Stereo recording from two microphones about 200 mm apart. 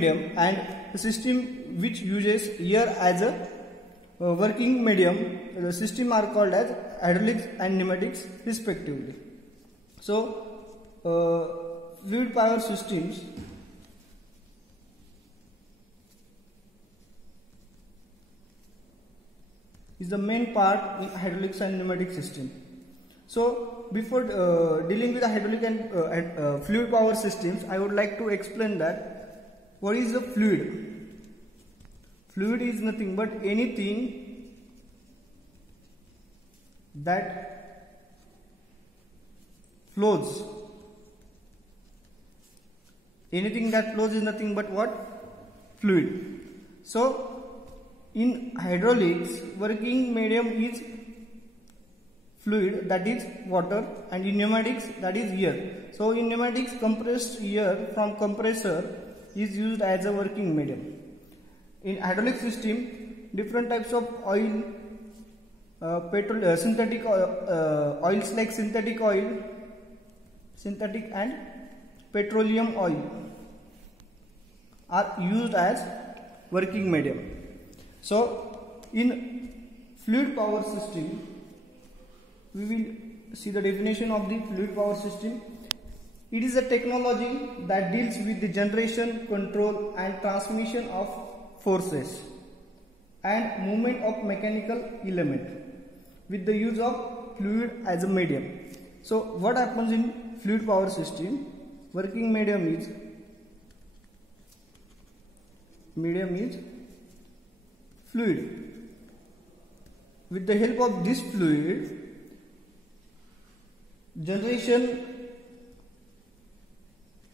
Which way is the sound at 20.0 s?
15° left (ahead or behind).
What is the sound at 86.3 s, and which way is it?
A man's voice, 15° left (ahead or behind).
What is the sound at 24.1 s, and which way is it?
A man's voice, 15° left (ahead or behind).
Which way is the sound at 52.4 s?
15° left (ahead or behind).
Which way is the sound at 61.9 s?
15° left (ahead or behind).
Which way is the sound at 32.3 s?
15° left (ahead or behind).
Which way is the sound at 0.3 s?
20° left (ahead or behind).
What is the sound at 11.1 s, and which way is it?
A man's voice, 15° left (ahead or behind).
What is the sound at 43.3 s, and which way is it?
A man's voice, 15° left (ahead or behind).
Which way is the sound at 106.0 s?
20° left (ahead or behind).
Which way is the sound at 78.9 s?
15° left (ahead or behind).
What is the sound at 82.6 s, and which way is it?
A man's voice, 15° left (ahead or behind).